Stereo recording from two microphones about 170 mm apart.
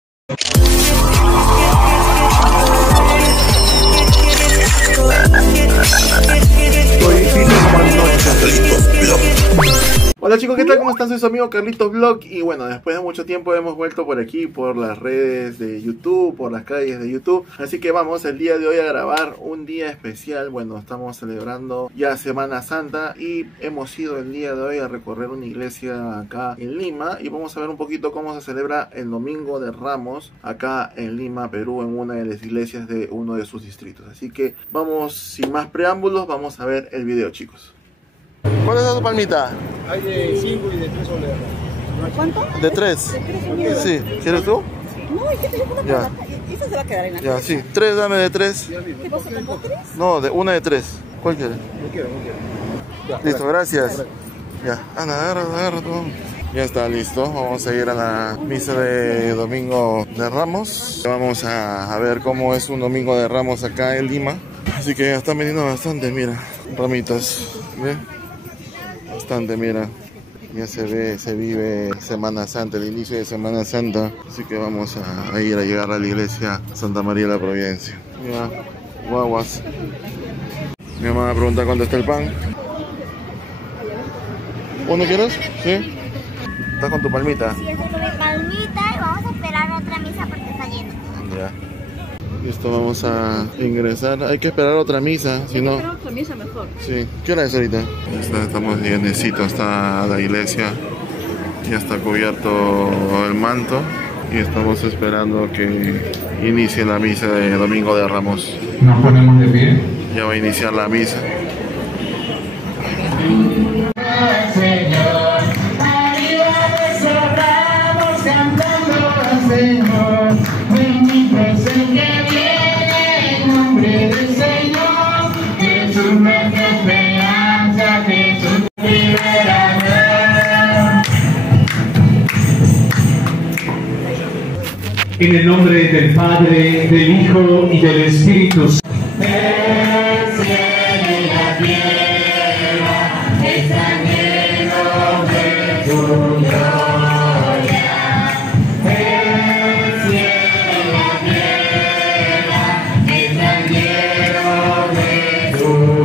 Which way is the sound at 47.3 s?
10° right (ahead or behind).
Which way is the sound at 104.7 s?
25° left (ahead or behind).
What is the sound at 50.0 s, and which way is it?
Speech, 10° right (ahead or behind).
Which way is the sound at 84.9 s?
20° right (ahead or behind).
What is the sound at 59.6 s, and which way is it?
Speech, 5° left (ahead or behind).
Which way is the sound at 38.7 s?
15° left (ahead or behind).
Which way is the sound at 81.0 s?
Centre (ahead or behind).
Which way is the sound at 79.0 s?
5° left (ahead or behind).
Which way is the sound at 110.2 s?
5° right (ahead or behind).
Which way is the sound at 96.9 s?
30° right (ahead or behind).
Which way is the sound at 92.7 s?
35° right (ahead or behind).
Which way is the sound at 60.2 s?
15° right (ahead or behind).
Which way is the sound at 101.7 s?
Centre (ahead or behind).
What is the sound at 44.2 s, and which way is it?
Speech, 10° right (ahead or behind).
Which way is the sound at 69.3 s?
10° right (ahead or behind).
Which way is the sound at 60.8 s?
15° left (ahead or behind).